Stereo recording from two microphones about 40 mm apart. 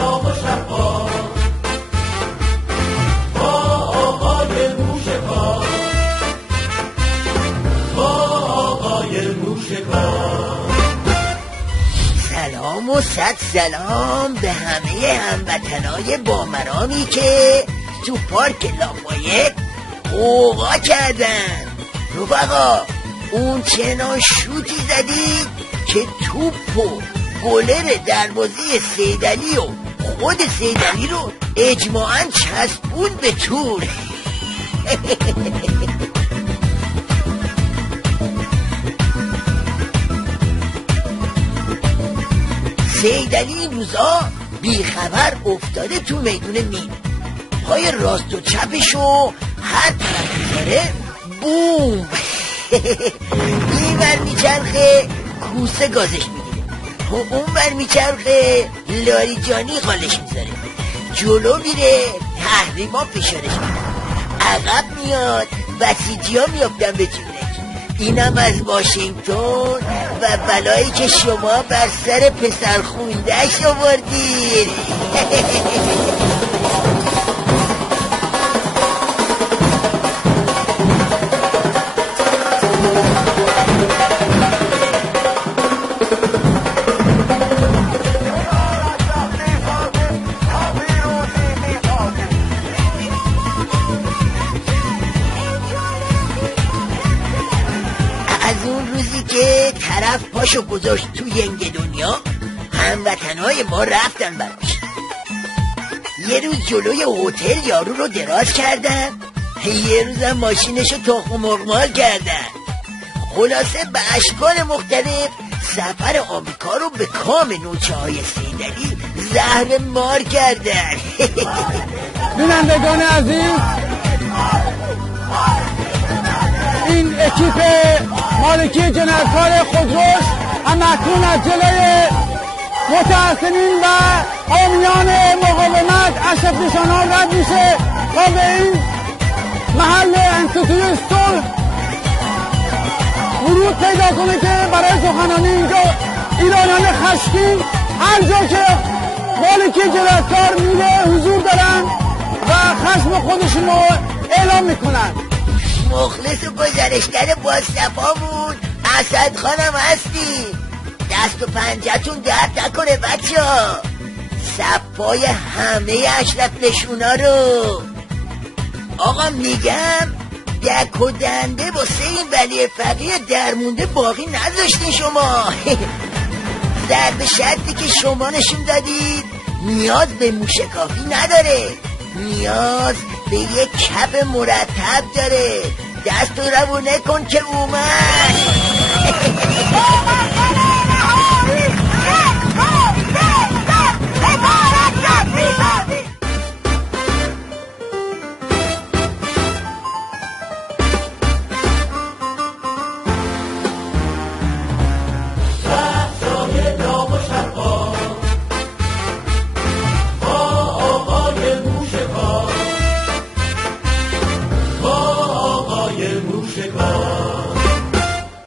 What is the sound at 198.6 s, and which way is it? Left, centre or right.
Music, right.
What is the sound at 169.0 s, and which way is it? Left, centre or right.
Speech, centre.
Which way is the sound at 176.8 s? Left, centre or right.
Centre.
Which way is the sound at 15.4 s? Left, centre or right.
Centre.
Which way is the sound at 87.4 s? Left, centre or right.
Centre.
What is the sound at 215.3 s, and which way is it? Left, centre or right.
Mantra, centre.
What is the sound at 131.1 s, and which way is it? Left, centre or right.
Music, centre.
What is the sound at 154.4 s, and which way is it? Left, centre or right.
Speech, centre.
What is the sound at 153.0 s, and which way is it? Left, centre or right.
Music, centre.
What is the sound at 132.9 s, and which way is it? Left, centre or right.
Speech, centre.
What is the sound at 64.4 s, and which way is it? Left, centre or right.
Speech, centre.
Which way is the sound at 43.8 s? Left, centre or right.
Centre.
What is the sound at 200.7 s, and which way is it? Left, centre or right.
Music, centre.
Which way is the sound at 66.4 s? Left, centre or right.
Centre.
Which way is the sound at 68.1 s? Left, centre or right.
Centre.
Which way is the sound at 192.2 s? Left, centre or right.
Centre.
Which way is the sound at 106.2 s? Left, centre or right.
Centre.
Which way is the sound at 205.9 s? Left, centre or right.
Centre.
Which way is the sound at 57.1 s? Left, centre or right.
Centre.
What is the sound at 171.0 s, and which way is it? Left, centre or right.
Speech, centre.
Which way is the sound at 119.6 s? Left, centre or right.
Centre.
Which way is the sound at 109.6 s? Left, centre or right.
Centre.